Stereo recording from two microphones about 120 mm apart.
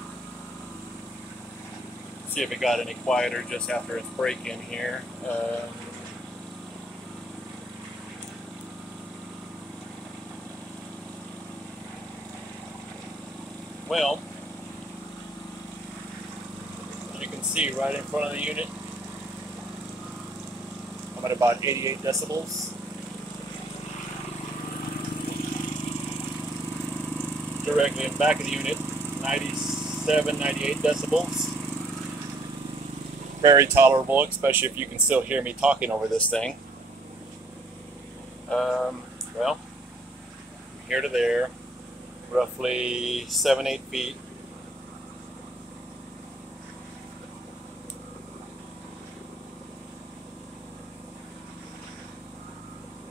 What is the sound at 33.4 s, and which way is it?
Speech, 30° right (ahead or behind).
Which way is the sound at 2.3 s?
Centre (ahead or behind).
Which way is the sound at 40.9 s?
5° right (ahead or behind).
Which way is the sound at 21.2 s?
25° right (ahead or behind).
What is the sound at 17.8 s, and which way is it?
Speech, 10° right (ahead or behind).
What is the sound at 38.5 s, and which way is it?
Speech, centre (ahead or behind).